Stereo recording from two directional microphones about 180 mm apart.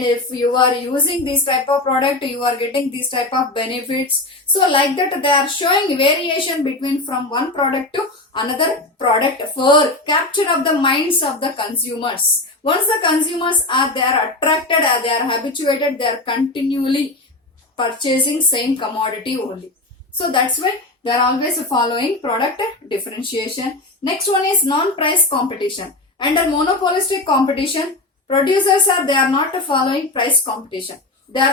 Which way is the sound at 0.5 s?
25° left (ahead or behind).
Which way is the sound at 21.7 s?
25° left (ahead or behind).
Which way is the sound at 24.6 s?
30° left (ahead or behind).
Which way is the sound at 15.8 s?
25° left (ahead or behind).